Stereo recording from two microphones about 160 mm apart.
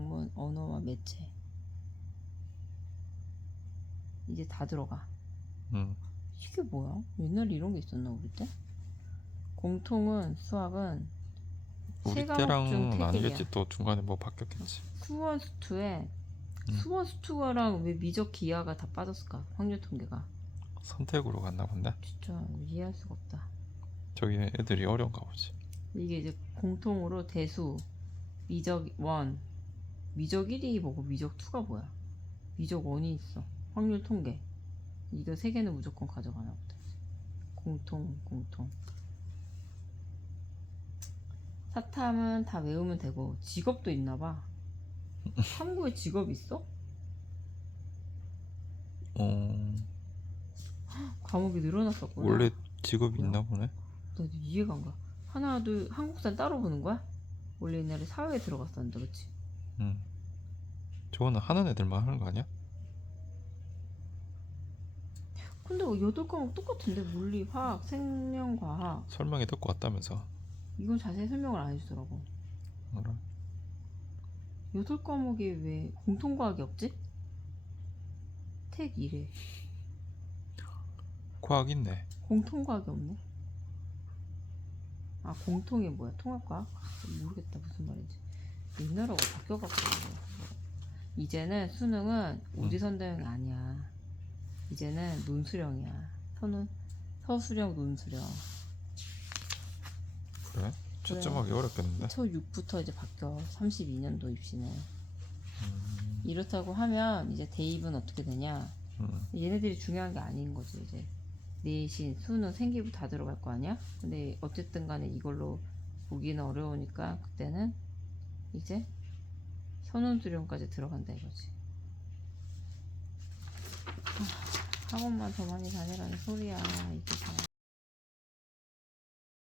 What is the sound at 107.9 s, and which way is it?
Speech, 25° left (ahead or behind).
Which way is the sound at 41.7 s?
Centre (ahead or behind).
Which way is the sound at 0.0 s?
30° left (ahead or behind).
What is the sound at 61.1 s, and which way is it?
Speech, 15° left (ahead or behind).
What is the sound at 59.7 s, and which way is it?
Speech, 15° left (ahead or behind).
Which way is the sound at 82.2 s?
5° right (ahead or behind).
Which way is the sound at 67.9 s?
5° right (ahead or behind).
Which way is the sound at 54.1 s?
5° right (ahead or behind).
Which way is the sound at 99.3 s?
10° right (ahead or behind).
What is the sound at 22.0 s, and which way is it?
Speech, 5° right (ahead or behind).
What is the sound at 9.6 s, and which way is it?
Speech, 15° left (ahead or behind).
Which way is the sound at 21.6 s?
15° left (ahead or behind).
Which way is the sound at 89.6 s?
30° right (ahead or behind).